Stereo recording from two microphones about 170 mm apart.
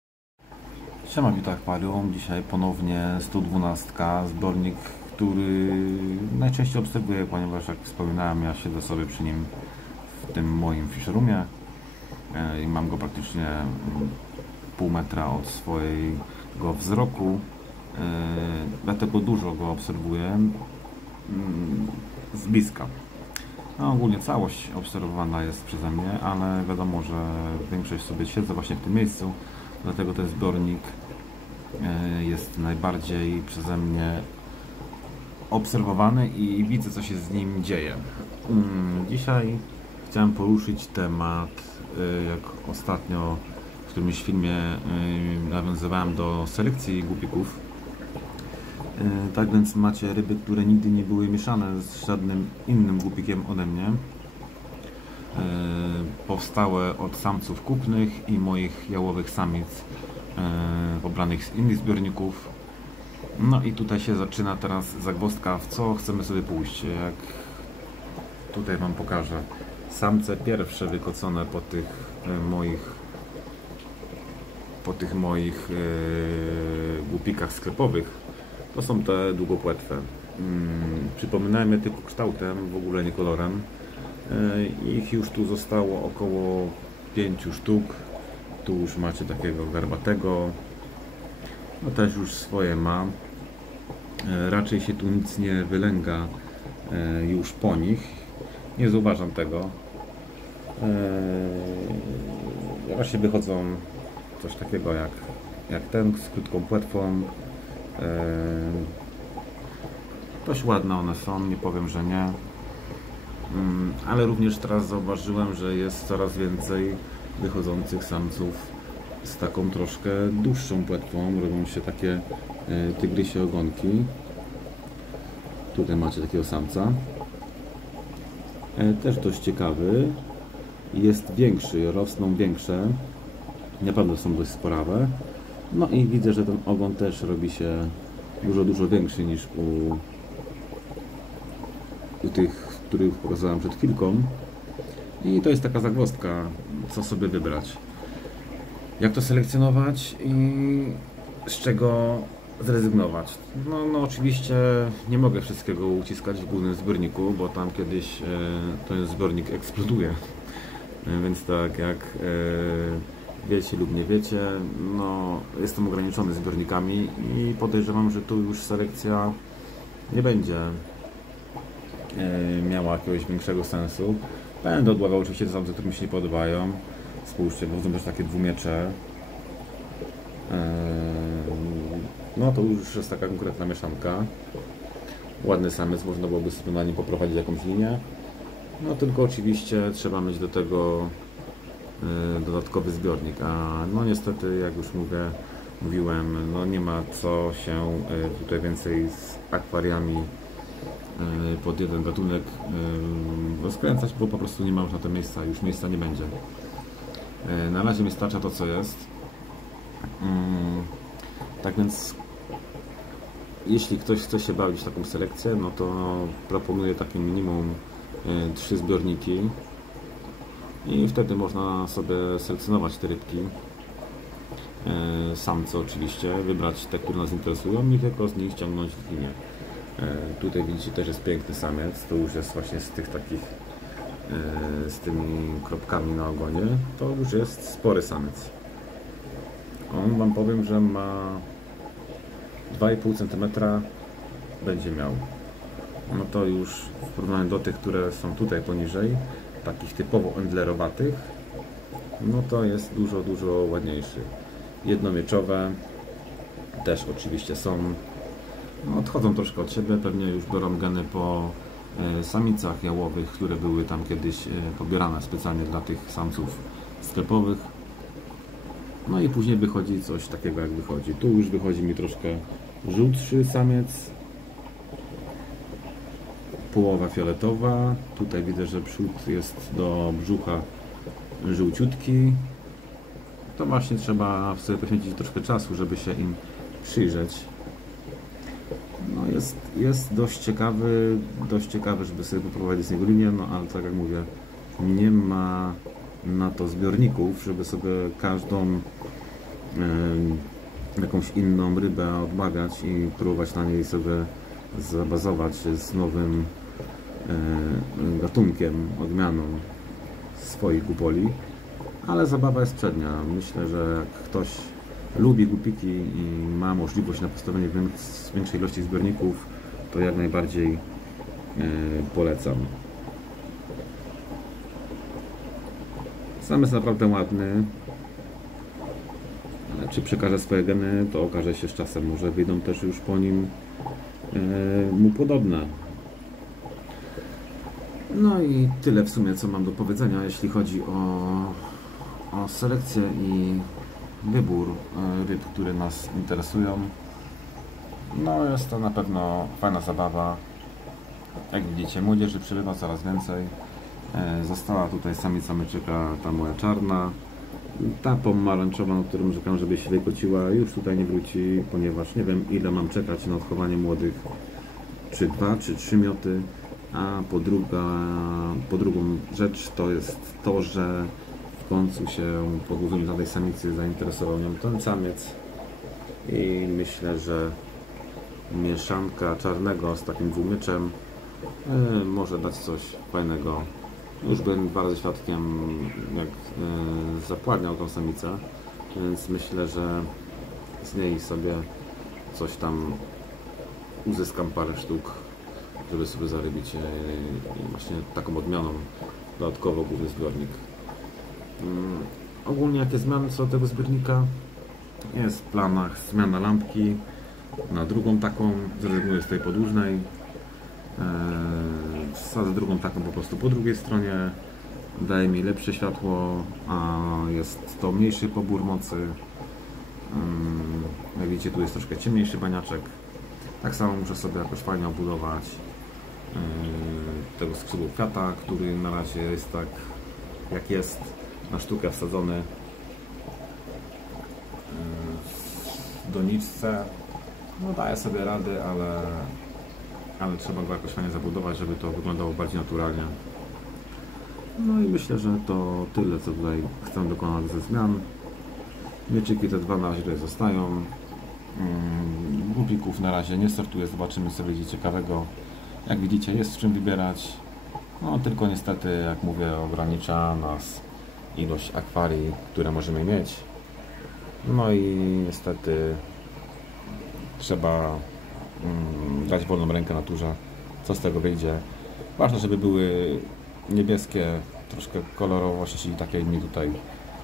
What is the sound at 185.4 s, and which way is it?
Speech, 25° left (ahead or behind).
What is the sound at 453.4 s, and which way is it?
Speech, 30° left (ahead or behind).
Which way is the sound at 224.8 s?
30° left (ahead or behind).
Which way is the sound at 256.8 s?
25° left (ahead or behind).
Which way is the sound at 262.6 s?
20° left (ahead or behind).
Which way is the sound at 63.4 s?
5° left (ahead or behind).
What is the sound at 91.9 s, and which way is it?
Speech, 10° left (ahead or behind).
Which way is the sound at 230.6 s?
25° left (ahead or behind).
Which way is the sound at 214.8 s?
25° left (ahead or behind).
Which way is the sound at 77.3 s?
10° left (ahead or behind).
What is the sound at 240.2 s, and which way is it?
Speech, 20° left (ahead or behind).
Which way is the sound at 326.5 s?
10° left (ahead or behind).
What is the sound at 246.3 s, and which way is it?
Speech, 15° left (ahead or behind).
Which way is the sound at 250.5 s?
15° left (ahead or behind).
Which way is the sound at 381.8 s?
20° left (ahead or behind).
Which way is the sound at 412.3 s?
15° left (ahead or behind).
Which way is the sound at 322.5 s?
10° left (ahead or behind).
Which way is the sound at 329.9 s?
10° left (ahead or behind).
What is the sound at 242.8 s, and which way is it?
Speech, 25° left (ahead or behind).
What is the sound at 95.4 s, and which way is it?
Speech, centre (ahead or behind).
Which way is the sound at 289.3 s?
20° left (ahead or behind).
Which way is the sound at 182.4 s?
20° left (ahead or behind).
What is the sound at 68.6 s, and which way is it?
Speech, 15° left (ahead or behind).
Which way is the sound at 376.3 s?
20° left (ahead or behind).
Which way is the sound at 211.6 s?
25° left (ahead or behind).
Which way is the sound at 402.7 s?
30° left (ahead or behind).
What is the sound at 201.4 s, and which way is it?
Speech, 30° left (ahead or behind).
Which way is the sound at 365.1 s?
20° left (ahead or behind).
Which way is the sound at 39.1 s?
10° left (ahead or behind).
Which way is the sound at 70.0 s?
25° left (ahead or behind).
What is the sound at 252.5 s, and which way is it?
Speech, 20° left (ahead or behind).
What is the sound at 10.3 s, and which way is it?
Speech, 10° left (ahead or behind).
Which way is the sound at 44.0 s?
5° left (ahead or behind).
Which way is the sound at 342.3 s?
20° left (ahead or behind).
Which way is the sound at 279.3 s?
20° left (ahead or behind).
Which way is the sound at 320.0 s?
5° left (ahead or behind).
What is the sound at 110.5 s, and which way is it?
Speech, 10° left (ahead or behind).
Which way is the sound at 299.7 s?
20° left (ahead or behind).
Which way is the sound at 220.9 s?
25° left (ahead or behind).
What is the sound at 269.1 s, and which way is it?
Speech, 30° left (ahead or behind).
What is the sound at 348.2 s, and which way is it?
Speech, 25° left (ahead or behind).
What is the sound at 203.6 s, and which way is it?
Speech, 35° left (ahead or behind).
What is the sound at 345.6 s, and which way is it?
Speech, 20° left (ahead or behind).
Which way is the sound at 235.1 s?
20° left (ahead or behind).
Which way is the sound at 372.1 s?
30° left (ahead or behind).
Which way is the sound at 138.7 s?
5° left (ahead or behind).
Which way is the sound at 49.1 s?
20° left (ahead or behind).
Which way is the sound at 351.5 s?
30° left (ahead or behind).